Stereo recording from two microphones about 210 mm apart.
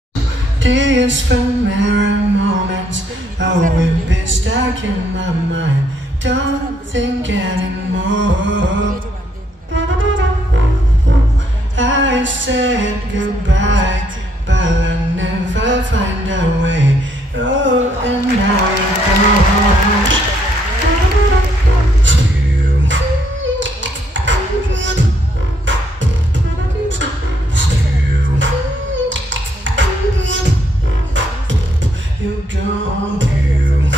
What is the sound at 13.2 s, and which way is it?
Music, 60° right (ahead or behind).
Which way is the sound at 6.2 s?
60° right (ahead or behind).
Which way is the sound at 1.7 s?
60° right (ahead or behind).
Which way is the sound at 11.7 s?
60° right (ahead or behind).